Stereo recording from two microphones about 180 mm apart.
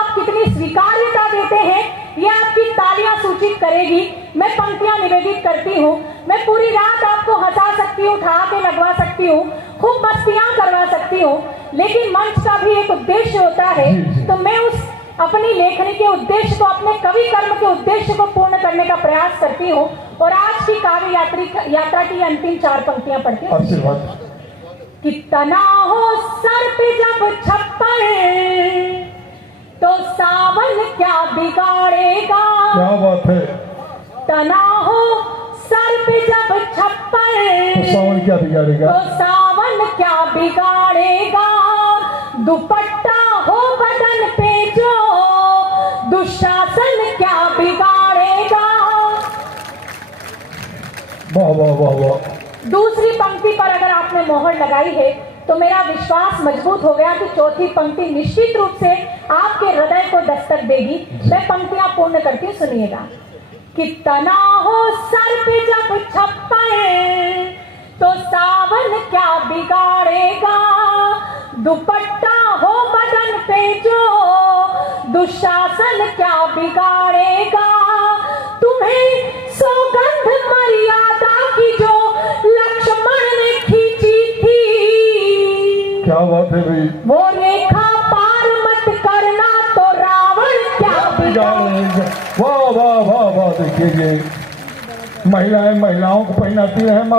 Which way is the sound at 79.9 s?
20° left (ahead or behind).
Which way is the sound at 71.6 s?
20° left (ahead or behind).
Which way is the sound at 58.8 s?
25° left (ahead or behind).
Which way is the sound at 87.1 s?
20° left (ahead or behind).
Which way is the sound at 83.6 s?
20° left (ahead or behind).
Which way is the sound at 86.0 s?
20° left (ahead or behind).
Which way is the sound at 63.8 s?
25° left (ahead or behind).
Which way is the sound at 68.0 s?
25° left (ahead or behind).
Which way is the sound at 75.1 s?
20° left (ahead or behind).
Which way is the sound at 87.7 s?
20° left (ahead or behind).